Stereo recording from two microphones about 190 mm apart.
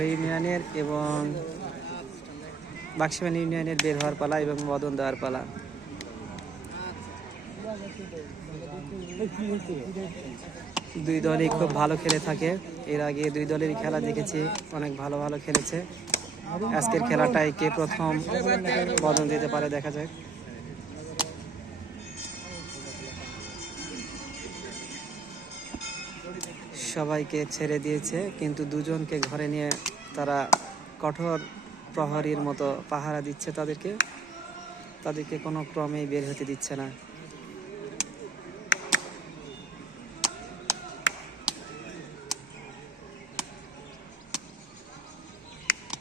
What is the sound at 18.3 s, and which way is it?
Speech, 65° left (ahead or behind).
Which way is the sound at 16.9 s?
Centre (ahead or behind).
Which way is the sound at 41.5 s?
5° right (ahead or behind).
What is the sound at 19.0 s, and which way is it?
Speech, centre (ahead or behind).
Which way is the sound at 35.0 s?
Centre (ahead or behind).